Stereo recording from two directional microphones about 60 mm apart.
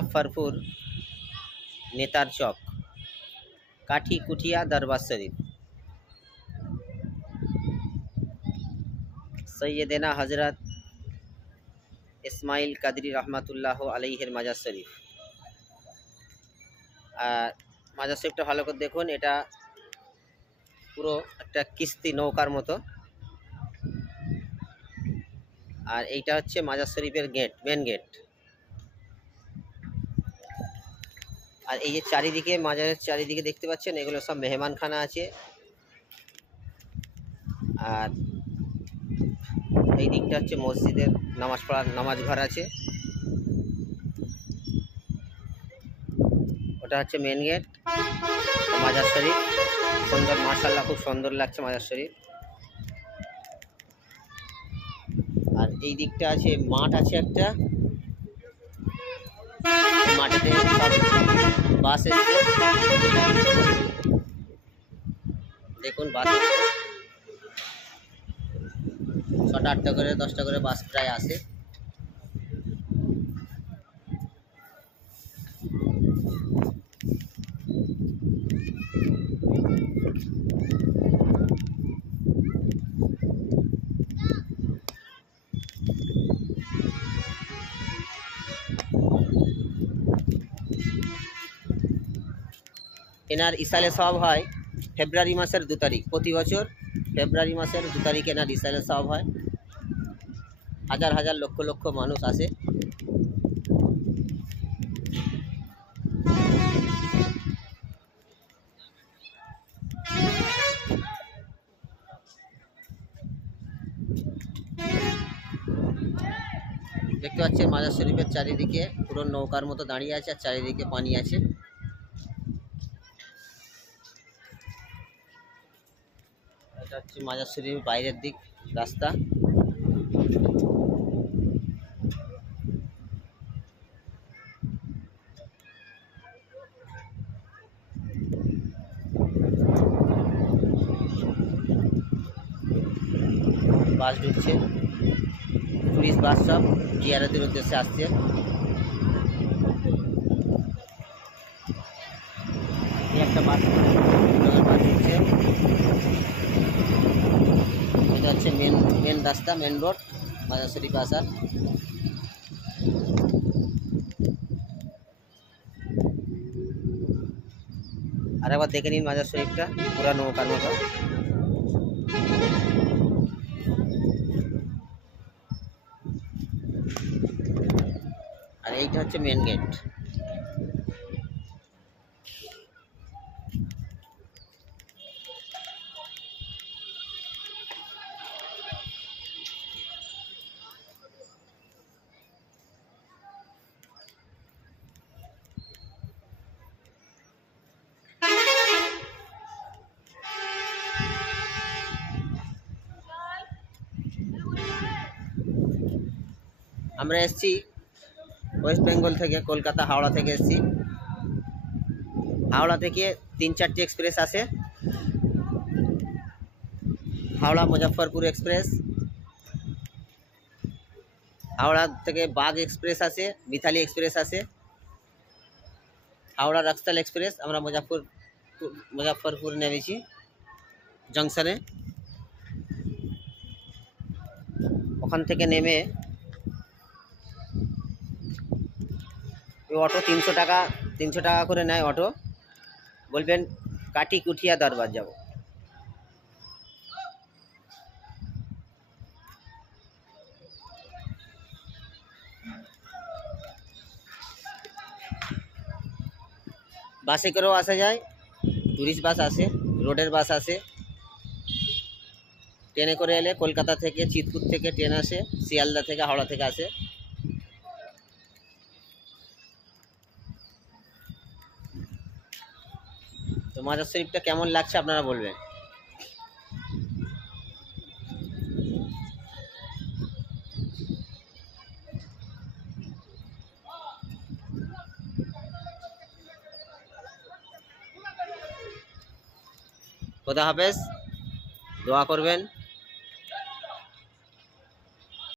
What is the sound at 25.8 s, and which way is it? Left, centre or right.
Speech, centre.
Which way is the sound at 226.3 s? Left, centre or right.
Left.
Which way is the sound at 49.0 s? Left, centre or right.
Right.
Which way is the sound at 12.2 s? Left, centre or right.
Left.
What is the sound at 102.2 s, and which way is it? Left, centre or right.
Speech, centre.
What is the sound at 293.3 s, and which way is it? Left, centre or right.
Music, centre.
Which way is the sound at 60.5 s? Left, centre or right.
Left.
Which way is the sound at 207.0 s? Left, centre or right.
Left.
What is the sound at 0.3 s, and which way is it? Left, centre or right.
Speech, left.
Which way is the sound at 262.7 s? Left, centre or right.
Left.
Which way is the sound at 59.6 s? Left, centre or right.
Right.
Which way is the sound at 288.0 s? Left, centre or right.
Right.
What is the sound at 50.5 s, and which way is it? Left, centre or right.
Speech, left.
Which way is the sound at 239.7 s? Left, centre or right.
Left.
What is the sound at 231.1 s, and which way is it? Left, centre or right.
Speech, centre.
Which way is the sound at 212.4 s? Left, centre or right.
Left.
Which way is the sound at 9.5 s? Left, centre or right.
Centre.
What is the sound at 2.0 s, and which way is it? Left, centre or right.
Speech, centre.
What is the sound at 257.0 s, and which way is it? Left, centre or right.
Speech, left.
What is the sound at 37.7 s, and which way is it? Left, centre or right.
Speech, left.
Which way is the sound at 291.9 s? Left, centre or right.
Centre.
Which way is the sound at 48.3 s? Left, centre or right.
Right.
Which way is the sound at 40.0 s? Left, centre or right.
Centre.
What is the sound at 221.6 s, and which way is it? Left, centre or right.
Speech, left.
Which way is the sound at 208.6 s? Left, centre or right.
Left.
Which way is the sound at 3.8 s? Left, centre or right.
Centre.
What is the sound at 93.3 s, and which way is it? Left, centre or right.
Speech, left.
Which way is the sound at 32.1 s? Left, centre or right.
Left.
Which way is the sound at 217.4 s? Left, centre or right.
Left.